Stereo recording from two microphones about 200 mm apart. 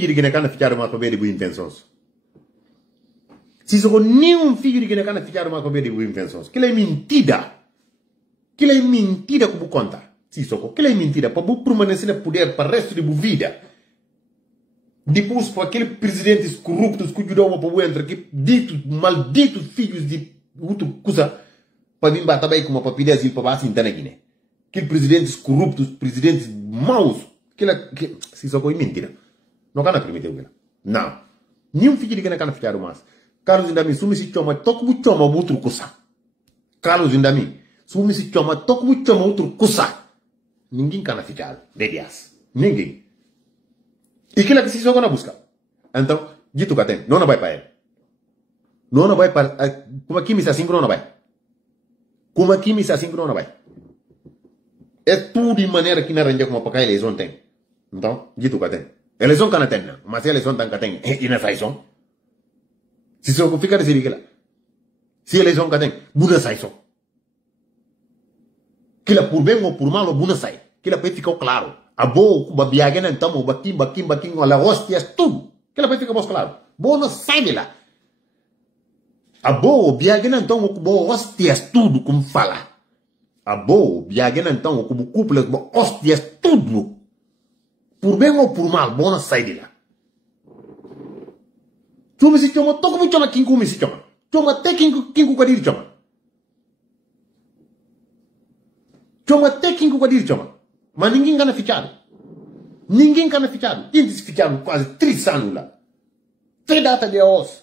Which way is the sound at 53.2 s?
15° left (ahead or behind).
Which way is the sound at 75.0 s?
Centre (ahead or behind).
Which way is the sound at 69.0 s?
15° left (ahead or behind).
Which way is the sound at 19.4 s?
Centre (ahead or behind).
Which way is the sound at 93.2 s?
Centre (ahead or behind).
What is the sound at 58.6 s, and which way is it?
Speech, 15° left (ahead or behind).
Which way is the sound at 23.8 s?
Centre (ahead or behind).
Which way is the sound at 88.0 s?
15° left (ahead or behind).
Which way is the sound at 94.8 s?
Centre (ahead or behind).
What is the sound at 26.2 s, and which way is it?
Speech, 10° left (ahead or behind).